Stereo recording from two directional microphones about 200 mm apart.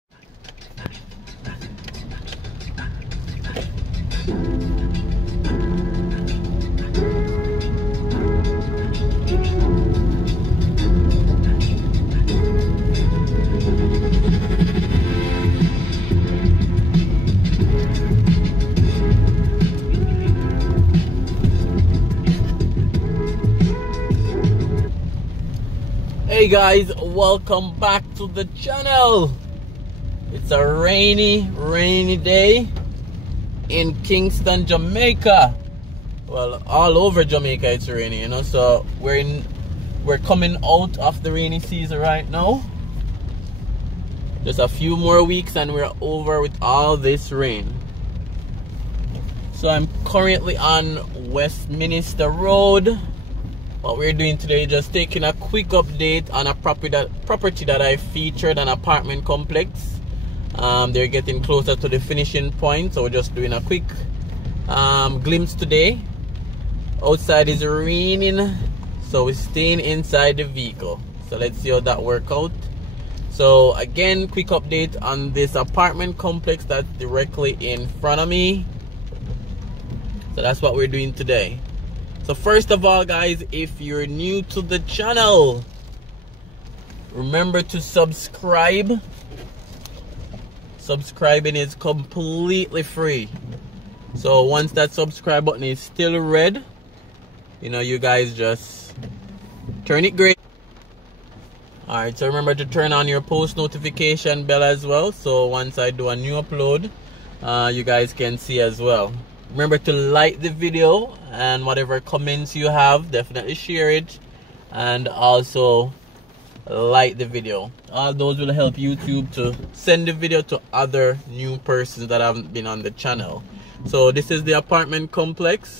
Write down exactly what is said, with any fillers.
Hey guys, welcome back to the channel. It's a rainy rainy day in Kingston, Jamaica. Well, all over Jamaica it's rainy, you know, so we're in we're coming out of the rainy season right now. Just a few more weeks and we're over with all this rain. So I'm currently on Westminster Road. What we're doing today is just taking a quick update on a property that, property that I featured, an apartment complex. Um, they're getting closer to the finishing point, so we're just doing a quick um, glimpse today. Outside is raining, so we're staying inside the vehicle. So let's see how that works out. So again, quick update on this apartment complex that's directly in front of me. So that's what we're doing today. So first of all guys, if you're new to the channel, remember to subscribe. Subscribing is completely free. So once that subscribe button is still red, you know, you guys just turn it gray. Alright, so remember to turn on your post notification bell as well, so once I do a new upload, uh, you guys can see as well. Remember to like the video, and whatever comments you have, definitely share it, and also like the video. All those will help YouTube to send the video to other new persons that haven't been on the channel. So this is the apartment complex.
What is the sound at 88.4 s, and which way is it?
Speech, 45° right (ahead or behind).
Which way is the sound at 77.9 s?
30° right (ahead or behind).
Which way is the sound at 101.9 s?
35° right (ahead or behind).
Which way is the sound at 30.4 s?
25° right (ahead or behind).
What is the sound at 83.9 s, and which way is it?
Speech, 30° right (ahead or behind).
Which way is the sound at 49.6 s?
35° right (ahead or behind).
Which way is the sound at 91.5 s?
30° right (ahead or behind).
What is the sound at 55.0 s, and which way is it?
Speech, 30° right (ahead or behind).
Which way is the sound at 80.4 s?
35° right (ahead or behind).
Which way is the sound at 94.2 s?
30° right (ahead or behind).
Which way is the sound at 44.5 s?
25° right (ahead or behind).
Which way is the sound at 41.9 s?
35° right (ahead or behind).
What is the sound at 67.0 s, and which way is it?
Speech, 20° right (ahead or behind).